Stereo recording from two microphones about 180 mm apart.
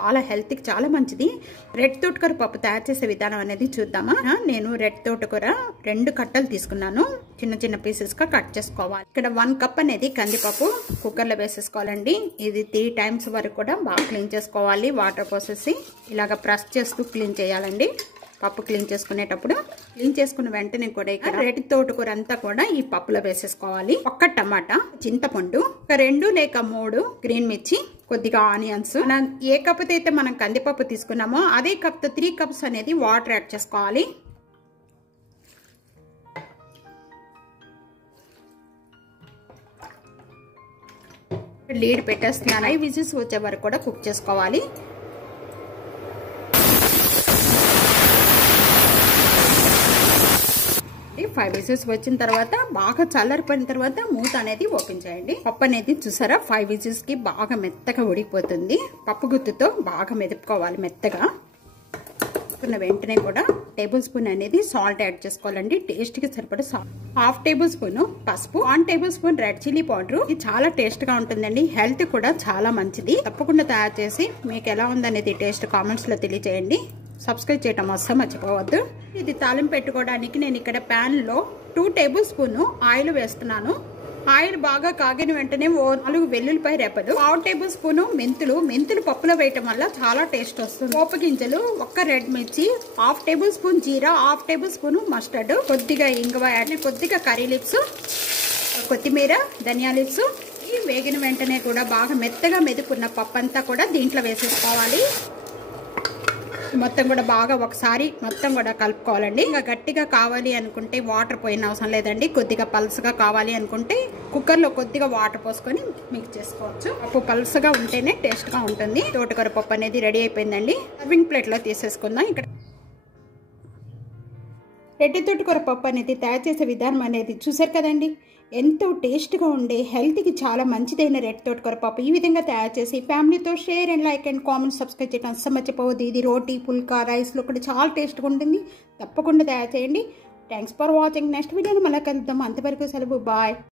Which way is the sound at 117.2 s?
60° left (ahead or behind).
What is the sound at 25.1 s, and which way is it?
A woman's voice, 50° left (ahead or behind).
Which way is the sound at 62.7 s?
55° left (ahead or behind).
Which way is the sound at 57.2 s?
55° left (ahead or behind).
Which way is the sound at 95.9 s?
65° left (ahead or behind).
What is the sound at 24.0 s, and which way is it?
Speech, 75° left (ahead or behind).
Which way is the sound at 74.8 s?
55° left (ahead or behind).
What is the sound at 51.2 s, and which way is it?
A woman's voice, 55° left (ahead or behind).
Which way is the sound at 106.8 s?
55° left (ahead or behind).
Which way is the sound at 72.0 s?
50° left (ahead or behind).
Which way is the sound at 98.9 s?
55° left (ahead or behind).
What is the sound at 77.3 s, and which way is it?
A woman's voice, 50° left (ahead or behind).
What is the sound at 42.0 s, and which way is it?
A woman's voice, 60° left (ahead or behind).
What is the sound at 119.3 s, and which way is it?
Speech, 50° left (ahead or behind).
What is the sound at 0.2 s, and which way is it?
A woman's voice, 50° left (ahead or behind).